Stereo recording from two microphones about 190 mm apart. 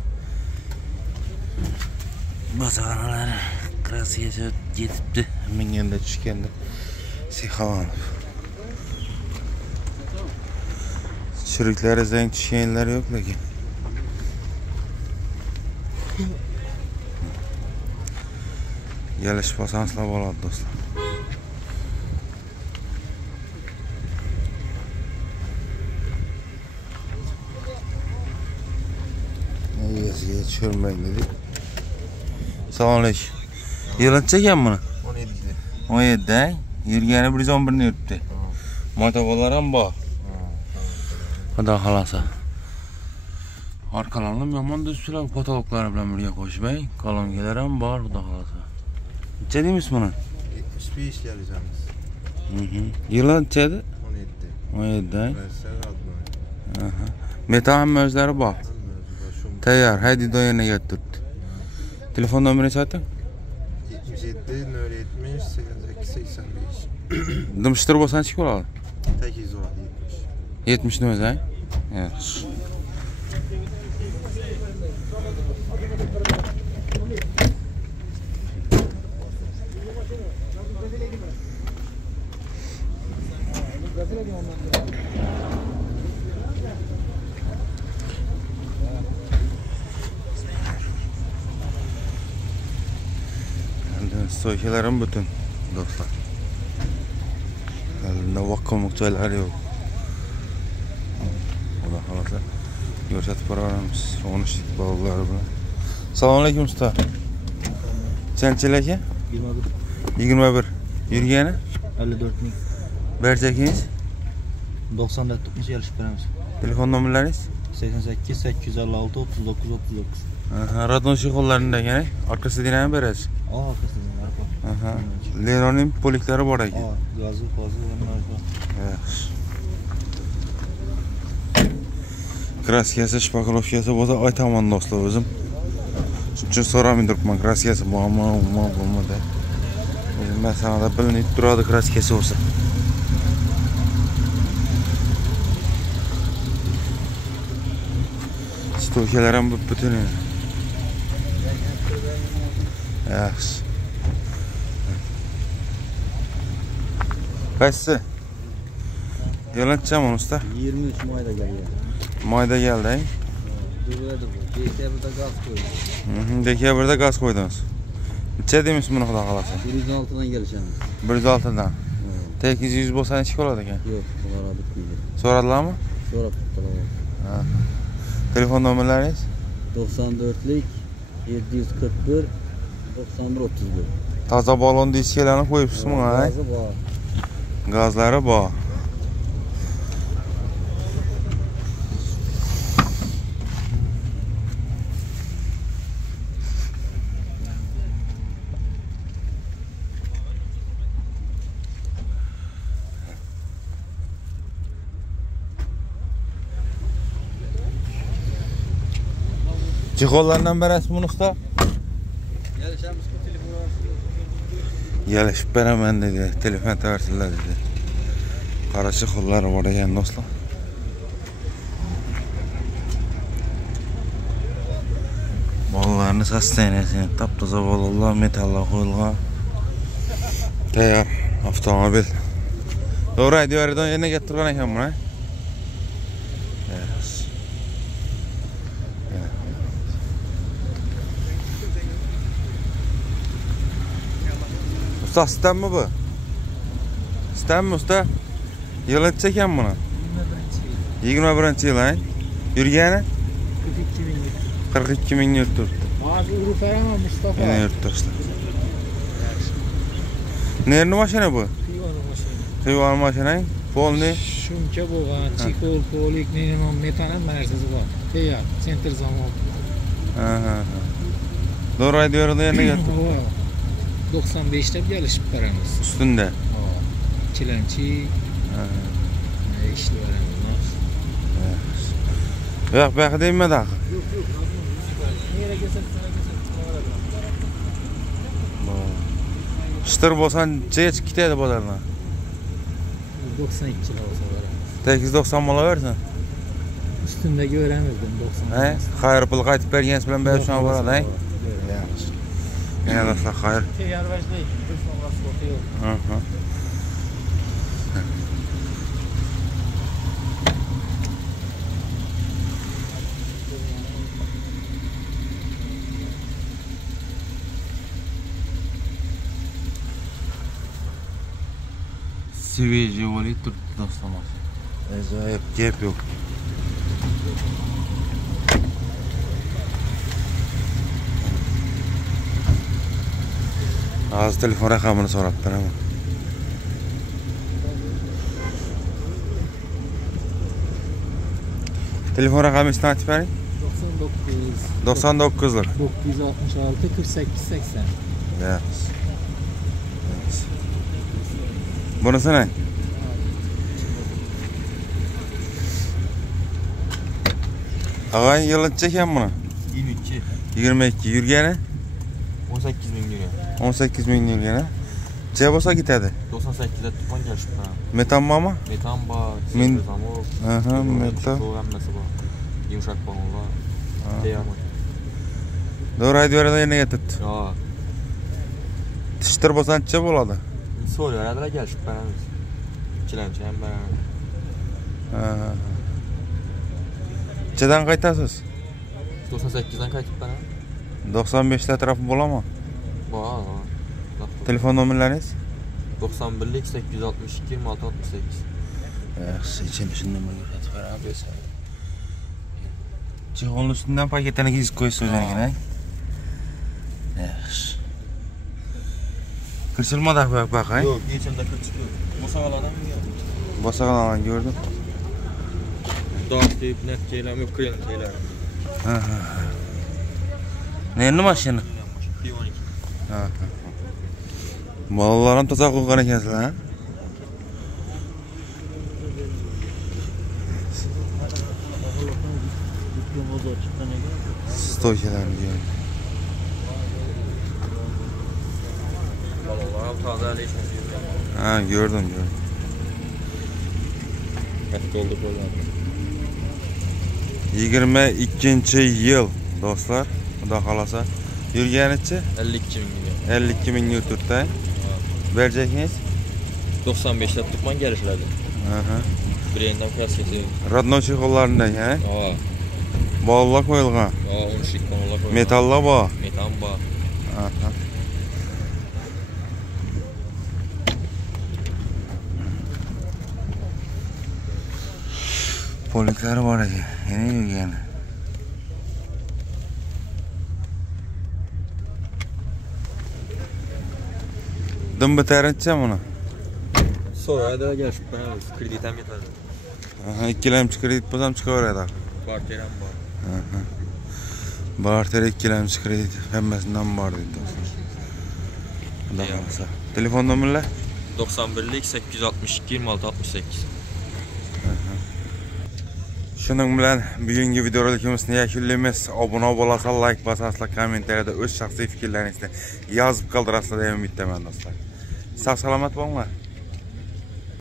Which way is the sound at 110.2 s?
10° left (ahead or behind).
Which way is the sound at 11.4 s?
15° left (ahead or behind).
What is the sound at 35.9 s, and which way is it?
Speech, 15° left (ahead or behind).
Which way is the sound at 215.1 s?
20° left (ahead or behind).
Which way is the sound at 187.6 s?
10° left (ahead or behind).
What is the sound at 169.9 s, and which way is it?
Speech, 65° right (ahead or behind).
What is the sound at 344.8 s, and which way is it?
Speech, 15° left (ahead or behind).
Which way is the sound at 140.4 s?
20° left (ahead or behind).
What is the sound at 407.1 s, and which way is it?
Speech, 30° left (ahead or behind).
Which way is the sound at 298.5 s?
10° left (ahead or behind).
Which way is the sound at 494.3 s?
25° left (ahead or behind).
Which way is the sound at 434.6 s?
20° left (ahead or behind).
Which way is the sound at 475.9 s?
10° left (ahead or behind).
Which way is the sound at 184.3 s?
25° left (ahead or behind).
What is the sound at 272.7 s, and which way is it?
Speech, 65° left (ahead or behind).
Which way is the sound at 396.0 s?
15° right (ahead or behind).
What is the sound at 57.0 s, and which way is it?
Speech, 15° left (ahead or behind).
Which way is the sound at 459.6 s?
45° left (ahead or behind).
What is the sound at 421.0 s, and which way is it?
Speech, 10° left (ahead or behind).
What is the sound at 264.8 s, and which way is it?
Speech, 70° left (ahead or behind).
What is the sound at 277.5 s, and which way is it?
Speech, 60° left (ahead or behind).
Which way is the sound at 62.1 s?
30° left (ahead or behind).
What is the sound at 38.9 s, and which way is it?
Speech, 45° left (ahead or behind).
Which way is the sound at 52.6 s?
35° left (ahead or behind).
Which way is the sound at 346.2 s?
60° right (ahead or behind).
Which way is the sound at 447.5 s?
5° left (ahead or behind).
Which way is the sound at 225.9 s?
Centre (ahead or behind).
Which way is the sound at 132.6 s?
30° left (ahead or behind).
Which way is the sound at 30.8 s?
10° left (ahead or behind).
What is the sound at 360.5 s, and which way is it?
Speech, 10° left (ahead or behind).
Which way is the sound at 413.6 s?
25° left (ahead or behind).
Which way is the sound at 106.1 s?
25° left (ahead or behind).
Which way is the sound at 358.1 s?
10° left (ahead or behind).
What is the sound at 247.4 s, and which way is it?
Speech, 10° left (ahead or behind).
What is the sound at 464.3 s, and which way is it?
Speech, 65° left (ahead or behind).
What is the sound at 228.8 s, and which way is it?
Speech, 5° right (ahead or behind).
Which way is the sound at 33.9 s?
15° left (ahead or behind).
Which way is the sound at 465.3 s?
Centre (ahead or behind).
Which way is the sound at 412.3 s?
70° left (ahead or behind).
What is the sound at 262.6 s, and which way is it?
Speech, 15° left (ahead or behind).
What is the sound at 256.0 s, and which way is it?
Speech, 65° left (ahead or behind).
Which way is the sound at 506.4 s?
10° left (ahead or behind).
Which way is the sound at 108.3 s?
10° left (ahead or behind).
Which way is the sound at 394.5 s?
10° left (ahead or behind).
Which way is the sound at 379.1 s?
15° left (ahead or behind).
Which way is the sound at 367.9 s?
15° left (ahead or behind).